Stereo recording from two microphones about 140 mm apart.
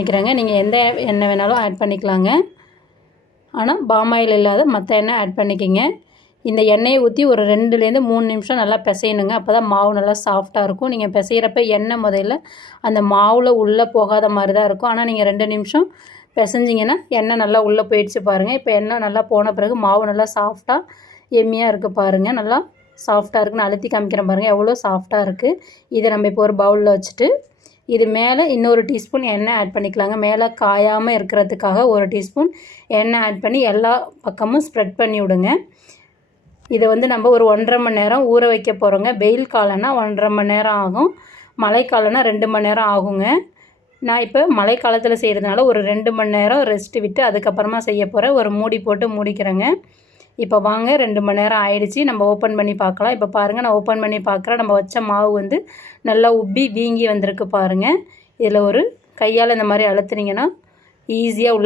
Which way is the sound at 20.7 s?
30° left (ahead or behind).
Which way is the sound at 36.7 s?
30° left (ahead or behind).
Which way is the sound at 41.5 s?
25° left (ahead or behind).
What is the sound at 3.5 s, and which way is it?
A woman's voice, 35° left (ahead or behind).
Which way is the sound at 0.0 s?
35° left (ahead or behind).